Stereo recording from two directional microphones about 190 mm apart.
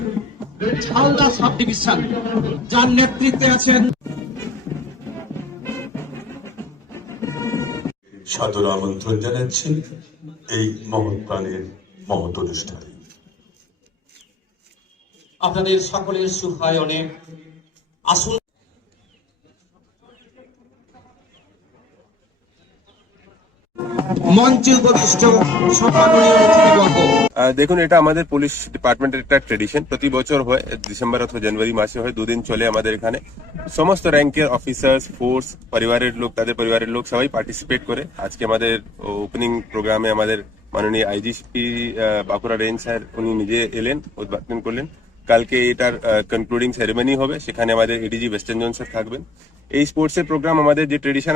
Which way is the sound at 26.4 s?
Centre (ahead or behind).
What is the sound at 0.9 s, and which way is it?
A man's voice, 25° right (ahead or behind).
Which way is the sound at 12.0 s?
15° left (ahead or behind).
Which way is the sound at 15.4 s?
35° left (ahead or behind).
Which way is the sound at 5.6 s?
10° left (ahead or behind).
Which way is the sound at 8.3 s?
20° right (ahead or behind).